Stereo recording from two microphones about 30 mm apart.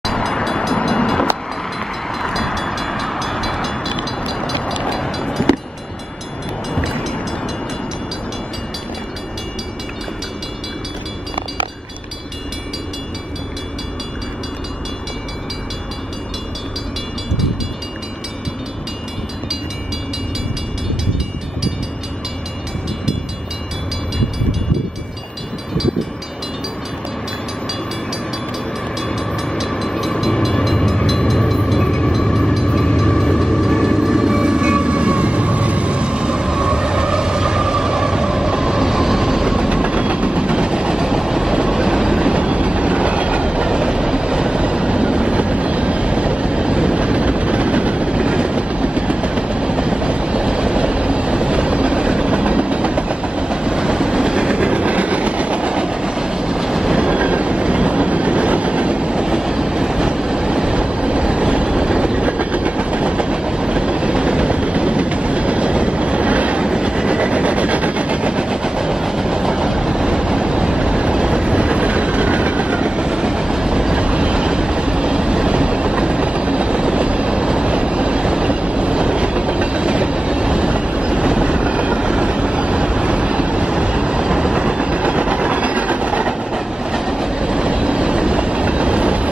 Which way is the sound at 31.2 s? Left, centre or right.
Centre.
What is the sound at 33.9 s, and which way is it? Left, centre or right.
Train, centre.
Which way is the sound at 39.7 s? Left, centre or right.
Right.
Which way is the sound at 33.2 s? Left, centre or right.
Centre.